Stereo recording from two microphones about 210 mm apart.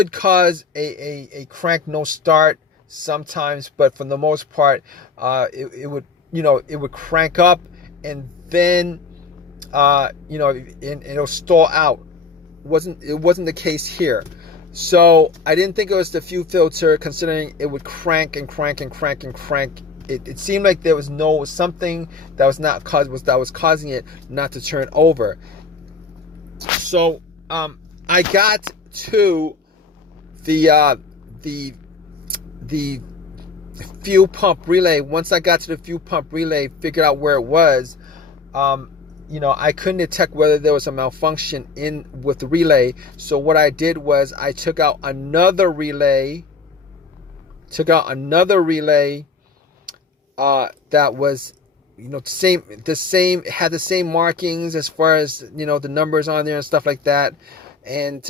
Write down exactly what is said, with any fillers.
could cause a, a, a crank no start sometimes, but for the most part, uh, it, it would, you know, it would crank up and then, uh, you know, and it'll stall out. Wasn't it wasn't the case here. So I didn't think it was the fuel filter, considering it would crank and crank and crank and crank. It, it seemed like there was no something that was not cause was that was causing it not to turn over. So um, I got to the uh, the the fuel pump relay. Once I got to the fuel pump relay, figured out where it was. Um, you know, I couldn't detect whether there was a malfunction in with the relay. So what I did was I took out another relay, took out another relay uh, that was, you know, the same, the same, had the same markings as far as, you know, the numbers on there and stuff like that. And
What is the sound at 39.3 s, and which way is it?
Speech, 35° right (ahead or behind).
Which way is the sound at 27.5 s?
20° right (ahead or behind).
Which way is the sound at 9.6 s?
40° right (ahead or behind).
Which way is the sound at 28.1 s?
45° right (ahead or behind).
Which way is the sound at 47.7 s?
45° right (ahead or behind).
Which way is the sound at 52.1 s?
45° right (ahead or behind).